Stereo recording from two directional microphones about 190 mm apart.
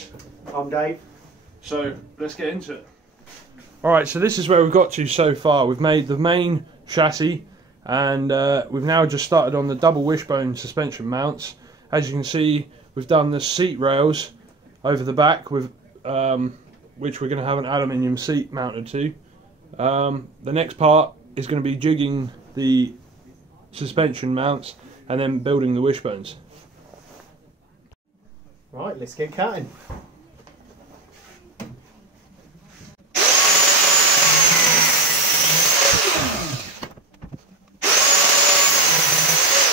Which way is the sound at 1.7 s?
Centre (ahead or behind).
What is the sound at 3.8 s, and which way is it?
Speech, 10° right (ahead or behind).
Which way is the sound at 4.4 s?
35° right (ahead or behind).